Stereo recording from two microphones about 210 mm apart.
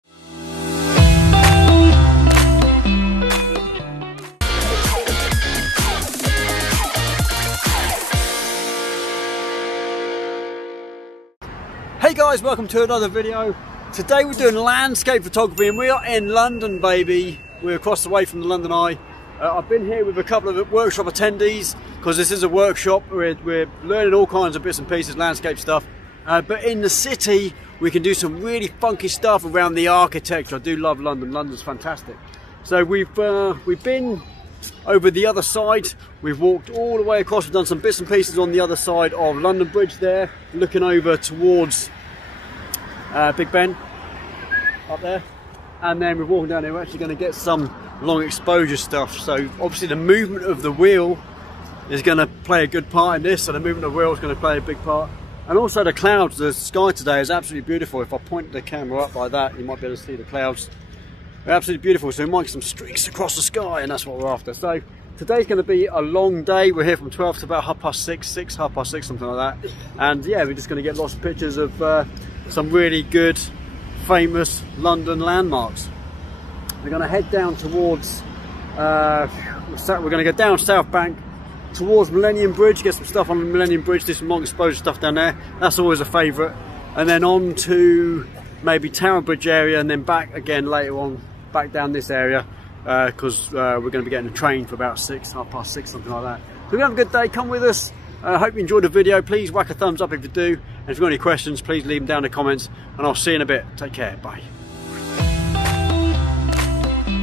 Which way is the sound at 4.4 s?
Centre (ahead or behind).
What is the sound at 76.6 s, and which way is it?
Speech, 10° right (ahead or behind).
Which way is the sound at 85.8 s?
10° right (ahead or behind).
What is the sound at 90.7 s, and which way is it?
Speech, 15° right (ahead or behind).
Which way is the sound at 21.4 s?
Centre (ahead or behind).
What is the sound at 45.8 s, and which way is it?
Speech, 5° right (ahead or behind).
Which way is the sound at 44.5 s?
45° right (ahead or behind).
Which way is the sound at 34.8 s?
5° left (ahead or behind).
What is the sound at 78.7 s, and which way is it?
Speech, 15° right (ahead or behind).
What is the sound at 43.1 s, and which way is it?
Speech, 10° left (ahead or behind).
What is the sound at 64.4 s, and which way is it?
Speech, 5° right (ahead or behind).